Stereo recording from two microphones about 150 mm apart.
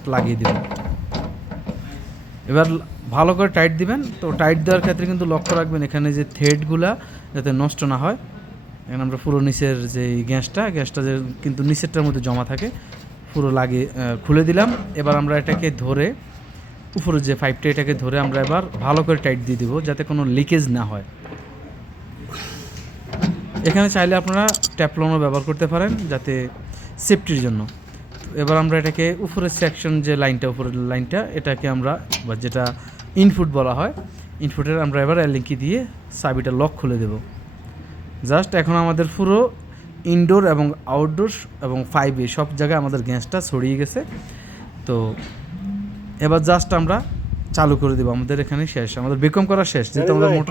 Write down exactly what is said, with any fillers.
লাগিয়ে দেবেন। এবার ভালো করে টাইট দিবেন। তো টাইট দেওয়ার ক্ষেত্রে কিন্তু লক্ষ্য রাখবেন এখানে যে থ্রেডগুলা যাতে নষ্ট না হয়। এখানে আমরা পুরো নিচের যে গ্যাসটা গ্যাসটা যে কিন্তু নিচেরটার মধ্যে জমা থাকে পুরো লাগিয়ে খুলে দিলাম। এবার আমরা এটাকে ধরে উপরে যে পাইপটা এটাকে ধরে আমরা এবার ভালো করে টাইট দিয়ে দেবো যাতে কোনো লিকেজ না হয়। এখানে চাইলে আপনারা ট্যাপলনও ব্যবহার করতে পারেন যাতে সেফটির জন্য। এবার আমরা এটাকে উপরের সেকশন যে লাইনটা উপরের লাইনটা এটাকে আমরা বা যেটা ইনপুট বলা হয় ইনপুটের আমরা এবার এলিঙ্কি দিয়ে চাবিটা লক খুলে দেব। জাস্ট এখন আমাদের পুরো ইনডোর এবং আউটডোর এবং ফাইভে সব জায়গায় আমাদের গ্যাসটা ছড়িয়ে গেছে। তো এবার জাস্ট আমরা চালু করে দেবো। আমাদের এখানে শেষ, আমাদের বেকম করা শেষ, যেহেতু আমাদের মোটর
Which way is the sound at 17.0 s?
10° right (ahead or behind).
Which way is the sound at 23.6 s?
10° right (ahead or behind).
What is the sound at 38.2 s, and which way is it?
Speech, 15° right (ahead or behind).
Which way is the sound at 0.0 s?
10° right (ahead or behind).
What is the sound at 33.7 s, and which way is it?
Speech, 10° right (ahead or behind).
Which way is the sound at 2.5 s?
10° right (ahead or behind).